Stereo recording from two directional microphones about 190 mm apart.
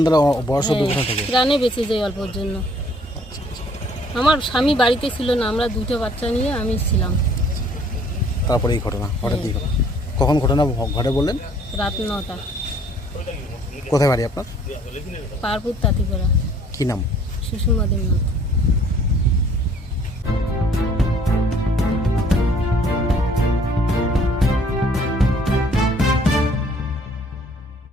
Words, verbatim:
প্রাণে বেঁচে যায় অল্পর জন্য। আমার স্বামী বাড়িতে ছিল না, আমরা দুটো বাচ্চা নিয়ে আমি ছিলাম। তারপরে এই ঘটনা হঠাৎ কখন ঘটনা ঘটে বললেন? রাত নটা। কোথায় বাড়ি আপনার? পারপুর তাঁতিপাড়া। কি নাম? সুষমা দেবনাথ।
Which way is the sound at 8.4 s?
20° left (ahead or behind).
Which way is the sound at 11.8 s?
5° left (ahead or behind).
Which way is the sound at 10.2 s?
20° left (ahead or behind).